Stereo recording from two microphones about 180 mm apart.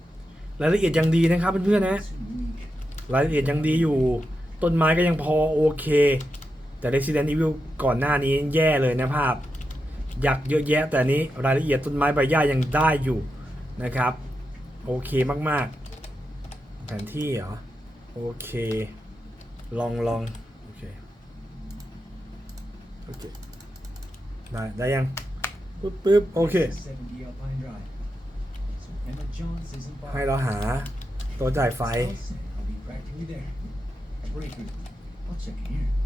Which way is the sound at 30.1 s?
15° right (ahead or behind).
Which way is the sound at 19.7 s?
5° right (ahead or behind).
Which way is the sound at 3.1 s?
10° right (ahead or behind).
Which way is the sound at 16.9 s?
15° right (ahead or behind).